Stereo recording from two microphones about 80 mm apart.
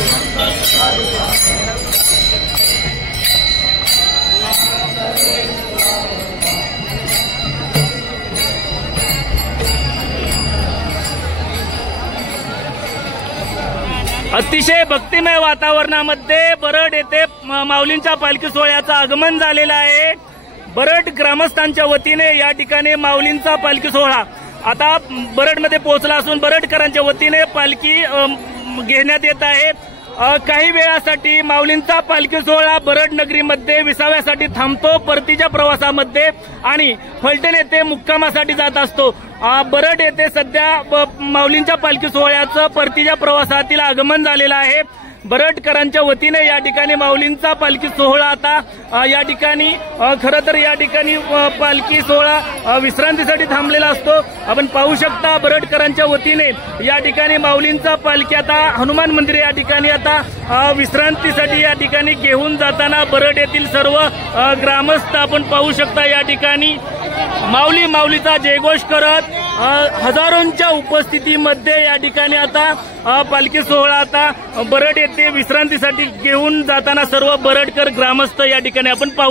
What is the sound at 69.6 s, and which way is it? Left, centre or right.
A man's voice, left.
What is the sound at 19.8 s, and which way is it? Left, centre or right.
Chatter, left.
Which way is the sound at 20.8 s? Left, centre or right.
Left.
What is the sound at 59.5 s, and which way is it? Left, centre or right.
A man's voice, left.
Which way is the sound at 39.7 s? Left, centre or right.
Left.